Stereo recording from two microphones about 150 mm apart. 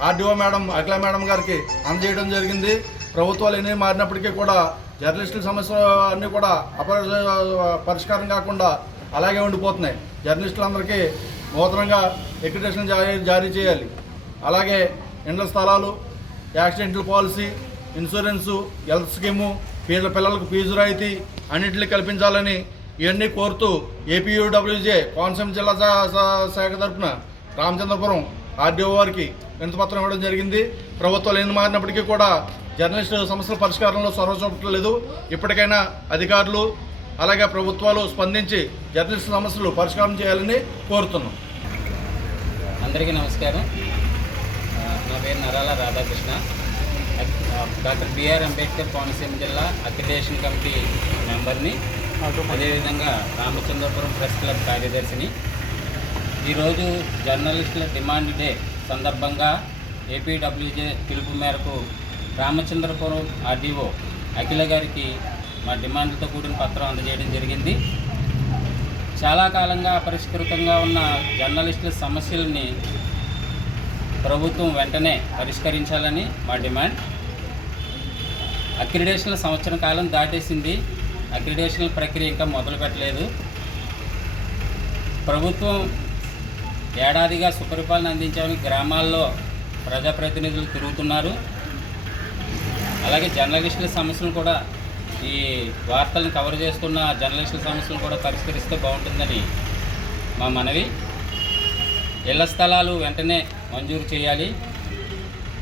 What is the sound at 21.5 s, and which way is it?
A man's voice, 5° left (ahead or behind).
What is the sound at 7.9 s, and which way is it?
A man's voice, 40° left (ahead or behind).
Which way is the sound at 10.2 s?
40° left (ahead or behind).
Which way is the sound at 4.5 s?
40° left (ahead or behind).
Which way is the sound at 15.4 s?
5° left (ahead or behind).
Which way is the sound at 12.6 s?
40° left (ahead or behind).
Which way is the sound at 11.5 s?
5° left (ahead or behind).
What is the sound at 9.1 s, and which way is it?
A man's voice, 5° left (ahead or behind).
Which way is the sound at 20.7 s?
5° left (ahead or behind).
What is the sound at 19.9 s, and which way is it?
A man's voice, 40° left (ahead or behind).